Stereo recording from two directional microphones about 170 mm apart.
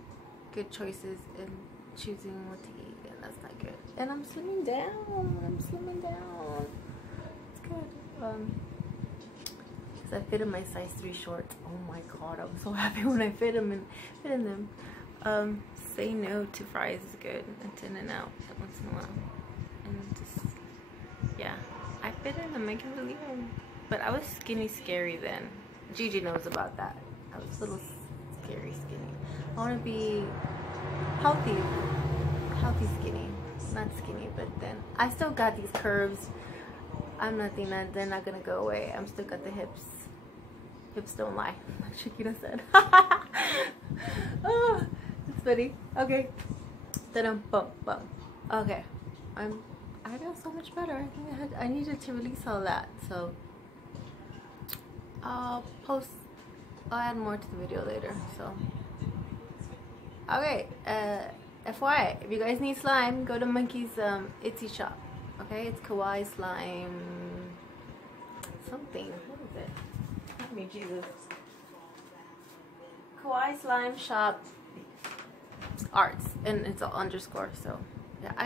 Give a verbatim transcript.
good choices in choosing what to eat, and that's not good. And I'm slimming down. I'm slimming down. It's good. Um, cause I fit in my size three shorts. Oh my god, I was so happy when I fit them and fit in them. Um, say no to fries is good, and to In-N-Out once in a while, and just yeah, I fit in them. I can believe them. But I was skinny scary then. Gigi knows about that. I was a little scary skinny. I want to be healthy, healthy skinny, not skinny. But then I still got these curves. I'm nothing that they're not gonna go away. I'm still got the hips. Hips don't lie, like Shakira said. Oh, it's funny. Okay, then I'm bum bum. Okay, I'm. I feel so much better. I think I had. I needed to release all that. So I'll post. I'll add more to the video later. So okay. Uh, F Y I, if you guys need slime, go to Monkey's um, Etsy shop. Okay, it's Kawaii Slime something. What is it? Help me, Jesus. Kawaii Slime Shop Arts, and it's all underscore. So yeah. I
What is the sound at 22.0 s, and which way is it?
Music, 5° left (ahead or behind).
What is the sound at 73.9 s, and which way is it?
A woman's voice, centre (ahead or behind).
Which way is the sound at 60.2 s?
Centre (ahead or behind).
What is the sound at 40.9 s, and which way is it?
A woman's voice, 10° left (ahead or behind).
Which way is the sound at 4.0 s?
15° left (ahead or behind).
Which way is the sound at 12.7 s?
10° left (ahead or behind).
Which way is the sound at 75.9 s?
5° left (ahead or behind).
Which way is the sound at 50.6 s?
Centre (ahead or behind).